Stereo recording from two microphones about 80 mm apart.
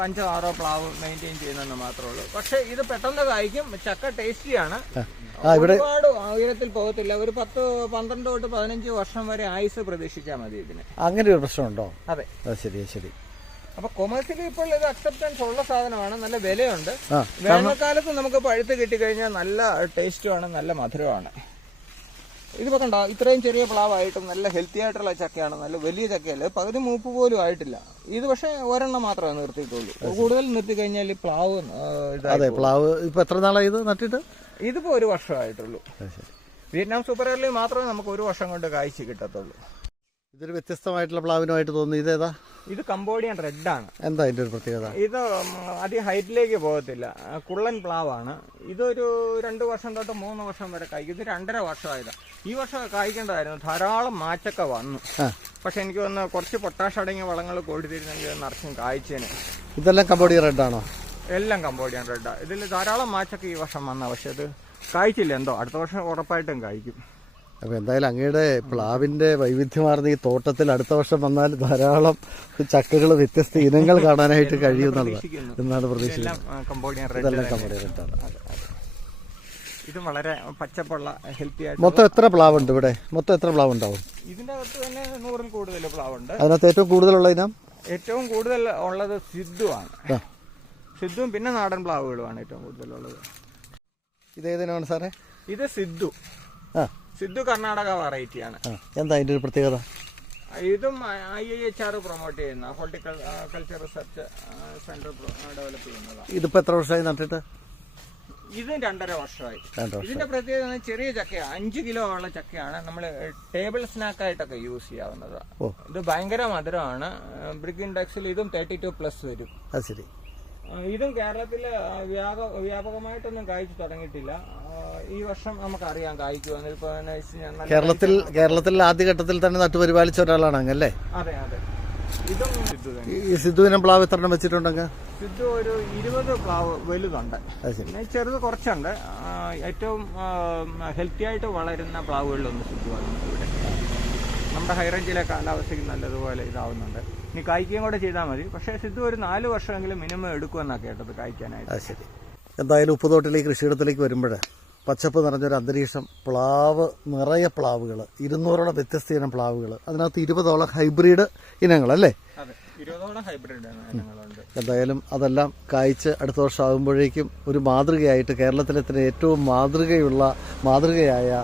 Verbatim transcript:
അഞ്ചോ ആറോ പ്ലാവ് മെയിൻറ്റെയിൻ ചെയ്യുന്നെന്ന് മാത്രമേ ഉള്ളൂ. പക്ഷെ ഇത് പെട്ടെന്ന് കായ്ക്കും. ചക്ക ടേസ്റ്റിയാണ്. ഒരുപാട് ഉയരത്തിൽ പോകത്തില്ല. ഒരു പത്ത് പന്ത്രണ്ട് തൊട്ട് പതിനഞ്ച് വർഷം വരെ ആയുസ് പ്രതീക്ഷിച്ചാൽ മതി ഇതിന്. അങ്ങനെ ഒരു പ്രശ്നമുണ്ടോ? അതെ, ശരി ശരി. അപ്പൊ കൊമേഴ്സ്യലി ഇപ്പോൾ ഇത് അക്സെപ്റ്റൻസ് ഉള്ള സാധനമാണ്. നല്ല വിലയുണ്ട്. വേനൽക്കാലത്ത് നമുക്ക് പഴുത്ത് കിട്ടിക്കഴിഞ്ഞാൽ നല്ല ടേസ്റ്റുമാണ്, നല്ല മധുരമാണ്. ഇതിപ്പോ കണ്ടോ, ഇത്രയും ചെറിയ പ്ലാവായിട്ടും നല്ല ഹെൽത്തി ആയിട്ടുള്ള ചക്കയാണ്. നല്ല വലിയ ചക്കയല്ല, പകുതി മൂപ്പ് പോലും ആയിട്ടില്ല. ഇത് പക്ഷെ ഒരെണ്ണം മാത്രമേ നിർത്തിയിട്ടുള്ളൂ. കൂടുതൽ നിർത്തി കഴിഞ്ഞാൽ പ്ലാവ് പ്ലാവ് ഇപ്പൊ എത്ര നാളായി ഇത് നട്ടിട്ട്? ഇതിപ്പോ ഒരു വർഷമായിട്ടുള്ളൂ. വിയറ്റ്നാം സൂപ്പർ എർലി മാത്രമേ നമുക്ക് ഒരു വർഷം കൊണ്ട് കായ്ച്ച് കിട്ടത്തുള്ളൂ. ഇതൊരു വ്യത്യസ്തമായിട്ടുള്ള പ്ലാവിനുമായിട്ട് തോന്നുന്നു. ഇതേതാ? ഇത് കംബോഡിയൻ റെഡ് ആണ്. എന്താ ഇതിന്റെ ഒരു പ്രത്യേകത? ഇത് അധികം ഹൈറ്റിലേക്ക് പോകത്തില്ല, കുള്ളൻ പ്ലാവാണ്. ഇതൊരു രണ്ടു വർഷം തൊട്ട് മൂന്ന് വർഷം വരെ കായ്ക്കും. ഇത് രണ്ടര വർഷമായതാ. ഈ വർഷം കായ്ക്കേണ്ടതായിരുന്നു. ധാരാളം മാച്ചൊക്കെ വന്നു. പക്ഷെ എനിക്ക് വന്ന് കുറച്ച് പൊട്ടാഷ് അടങ്ങിയ വളങ്ങൾ കൊടുത്തിരുന്നെങ്കിൽ നിറച്ചും കായ്ച്ചേന്. ഇതെല്ലാം കംബോഡിയൻ റെഡ് ആണോ? എല്ലാം കംബോഡിയൻ റെഡാ. ഇതിൽ ധാരാളം മാച്ചൊക്കെ ഈ വർഷം വന്ന, പക്ഷെ അത് കായ്ച്ചില്ല. എന്തോ അടുത്ത വർഷം ഉറപ്പായിട്ടും കായ്ക്കും. അപ്പൊ എന്തായാലും അങ്ങയുടെ പ്ലാവിന്റെ വൈവിധ്യമാർന്ന ഈ തോട്ടത്തിൽ അടുത്ത വർഷം വന്നാൽ ധാരാളം ചക്കകൾ, വ്യത്യസ്ത ഇനങ്ങൾ കാണാനായിട്ട് കഴിയുമെന്നുള്ളത് എന്നാണ് പ്രതീക്ഷിക്കുന്നത്. Cambodian red. ഇത് വളരെ പച്ചപ്പുള്ള ഹെൽത്തി ആയിട്ട്. മൊത്തം എത്ര പ്ലാവുണ്ട് ഇവിടെ? മൊത്തം എത്ര പ്ലാവ് ഉണ്ടാവും? ഇതിന്റെ അകത്ത് തന്നെ നൂറിൽ കൂടുതൽ പ്ലാവുണ്ട്. അതിനകത്ത് ഏറ്റവും കൂടുതലുള്ള ഇനം? ഏറ്റവും കൂടുതൽ ഉള്ളത് സിദ്ധു ആണ്. സിദ്ധുവും പിന്നെ നാടൻ പ്ലാവുകളുമാണ് ഏറ്റവും കൂടുതലുള്ളത്. ഇതേതിനാണ് സാറേ? ഇത് സിദ്ധു. ആ, സിദ്ധു കർണാടക വെറൈറ്റിയാണ്. എന്താ അതിന്റെ ഒരു പ്രത്യേകത? ഇതും I I H R promote ചെയ്യുന്ന ഹോർട്ടിക്കൾച്ചർ റിസർച്ച് സെന്റർ ഡെവലപ്പ് ചെയ്യുന്നതാണ്. ഇതിപ്പോ എത്ര വർഷമായി നട്ടിട്ട്? ഇത് രണ്ടര വർഷമായി. ഇതിന്റെ പ്രത്യേകത ചെറിയ ചക്കയാണ്, അഞ്ചു കിലോ ഉള്ള ചക്കയാണ്. നമ്മൾ ടേബിൾ സ്നാക്ക് ആയിട്ടൊക്കെ യൂസ് ചെയ്യാവുന്നതാണ്. ഇത് ഭയങ്കര മധുരമാണ്. ബ്രിഗ് ഇൻഡെക്സിൽ ഇതും തേർട്ടി ടു പ്ലസ് വരും. ശരി. ഇതും കേരളത്തിൽ വ്യാപകമായിട്ടൊന്നും കായ്ച്ചു തുടങ്ങിയിട്ടില്ല. ഈ വർഷം നമുക്കറിയാം കായ്ക്കുമെന്ന്. ഇപ്പൊ കേരളത്തിൽ കേരളത്തിൽ ആദ്യഘട്ടത്തിൽ തന്നെ നട്ടുപരിപാലിച്ച ഒരാളാണ് അങ്ങല്ലേ? അതെ അതെ. ഇതും ഈ സിദ്ധുവിനം പ്ലാവ് എത്ര എണ്ണം വെച്ചിട്ടുണ്ടെങ്കിൽ? സിദ്ധു ഒരു ഇരുപത് പ്ലാവ് വലുതുണ്ട്, പിന്നെ ചെറുത് കുറച്ചുണ്ട്. ഏറ്റവും ഹെൽത്തി ആയിട്ട് വളരുന്ന പ്ലാവുകളിലൊന്ന് സിദ്ധുവാണ് ഇവിടെ. നമ്മുടെ ഹൈറേഞ്ചിലെ കാലാവസ്ഥയ്ക്ക് നല്ലതുപോലെ ഇതാവുന്നുണ്ട്. ഇനി കായ്ക്കുകയും കൂടെ ചെയ്താൽ മതി. പക്ഷേ സിദ്ധു ഒരു നാല് വർഷമെങ്കിലും മിനിമം എടുക്കുമെന്നാണ് കേട്ടത് കായ്ക്കാനായിട്ട്. ശരി. എന്തായാലും ഉപ്പുതോട്ടിലേക്ക് കൃഷിയിടത്തിലേക്ക് വരുമ്പോൾ പച്ചപ്പ് നിറഞ്ഞൊരു അന്തരീക്ഷം, പ്ലാവ് നിറയെ പ്ലാവുകൾ, ഇരുന്നൂറോളം വ്യത്യസ്ത ഇനം പ്ലാവുകൾ, അതിനകത്ത് ഇരുപതോളം ഹൈബ്രിഡ് ഇനങ്ങളല്ലേ? ഇരുപതോളം ഹൈബ്രിഡ് ഇനങ്ങളുണ്ട്. എന്തായാലും അതെല്ലാം കായ്ച്ച് അടുത്ത വർഷം ആകുമ്പോഴേക്കും ഒരു മാതൃകയായിട്ട് കേരളത്തിലെ തന്നെ ഏറ്റവും മാതൃകയുള്ള മാതൃകയായ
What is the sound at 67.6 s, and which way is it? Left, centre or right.
Speech, centre.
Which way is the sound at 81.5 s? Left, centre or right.
Centre.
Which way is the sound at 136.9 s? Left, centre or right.
Left.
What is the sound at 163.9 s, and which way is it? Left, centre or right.
Speech, right.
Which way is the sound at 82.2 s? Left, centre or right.
Centre.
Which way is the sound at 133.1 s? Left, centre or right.
Left.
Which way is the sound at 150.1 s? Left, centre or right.
Left.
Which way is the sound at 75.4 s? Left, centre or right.
Centre.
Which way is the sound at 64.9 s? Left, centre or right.
Left.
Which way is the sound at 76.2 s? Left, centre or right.
Centre.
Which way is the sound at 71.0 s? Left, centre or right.
Right.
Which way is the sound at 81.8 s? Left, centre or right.
Centre.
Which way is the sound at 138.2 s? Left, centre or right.
Left.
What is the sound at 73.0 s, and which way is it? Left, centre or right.
Speech, right.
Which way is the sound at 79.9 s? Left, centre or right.
Left.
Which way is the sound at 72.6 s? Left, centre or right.
Centre.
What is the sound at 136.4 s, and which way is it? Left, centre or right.
Speech, left.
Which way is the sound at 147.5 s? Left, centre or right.
Left.